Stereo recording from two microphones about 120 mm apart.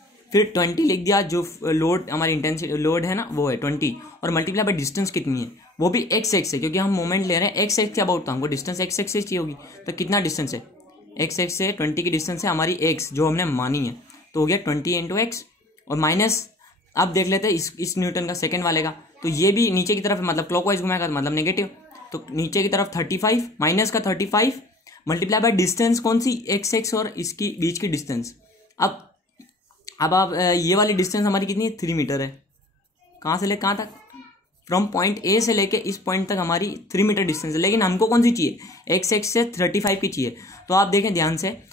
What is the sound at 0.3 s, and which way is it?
Speech, 30° left (ahead or behind).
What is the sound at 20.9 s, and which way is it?
Speech, 20° left (ahead or behind).